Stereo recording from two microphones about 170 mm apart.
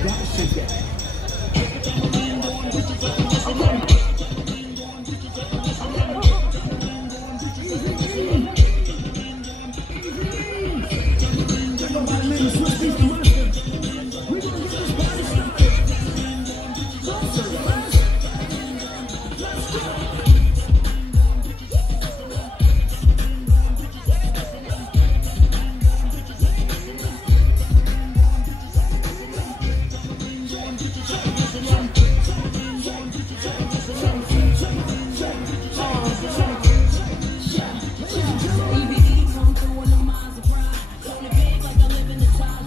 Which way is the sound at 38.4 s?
20° left (ahead or behind).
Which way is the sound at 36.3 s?
20° left (ahead or behind).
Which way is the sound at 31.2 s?
35° right (ahead or behind).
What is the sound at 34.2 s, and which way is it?
Music, 35° right (ahead or behind).